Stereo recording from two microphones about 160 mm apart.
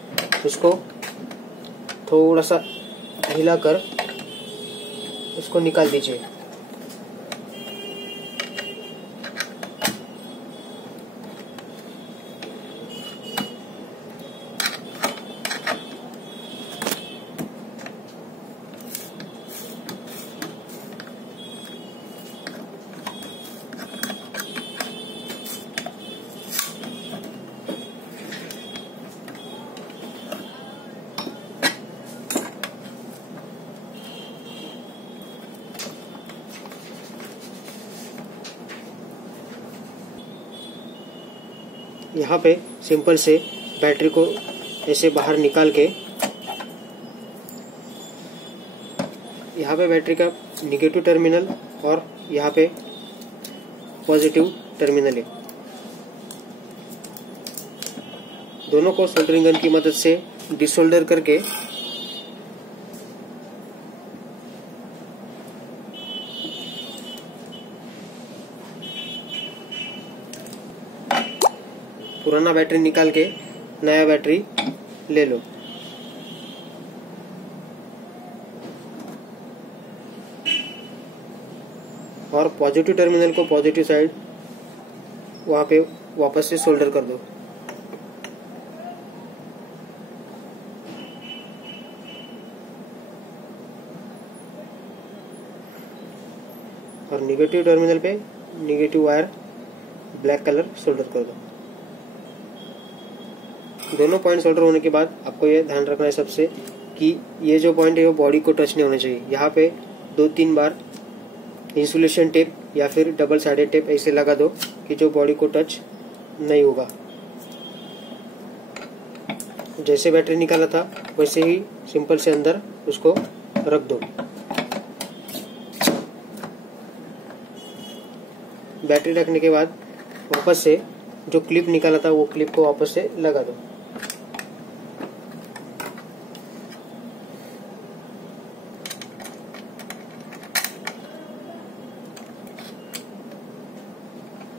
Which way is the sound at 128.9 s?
60° right (ahead or behind).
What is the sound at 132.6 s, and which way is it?
Speech, 35° right (ahead or behind).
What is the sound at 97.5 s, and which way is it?
Speech, 50° right (ahead or behind).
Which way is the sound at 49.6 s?
70° right (ahead or behind).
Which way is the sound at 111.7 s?
55° right (ahead or behind).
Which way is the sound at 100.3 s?
50° right (ahead or behind).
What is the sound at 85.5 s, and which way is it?
Speech, 60° right (ahead or behind).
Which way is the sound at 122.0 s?
45° right (ahead or behind).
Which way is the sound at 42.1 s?
55° right (ahead or behind).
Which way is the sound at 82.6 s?
60° right (ahead or behind).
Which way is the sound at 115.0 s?
55° right (ahead or behind).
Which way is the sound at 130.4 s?
40° right (ahead or behind).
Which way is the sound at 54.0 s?
70° right (ahead or behind).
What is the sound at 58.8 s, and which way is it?
Speech, 60° right (ahead or behind).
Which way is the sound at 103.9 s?
65° right (ahead or behind).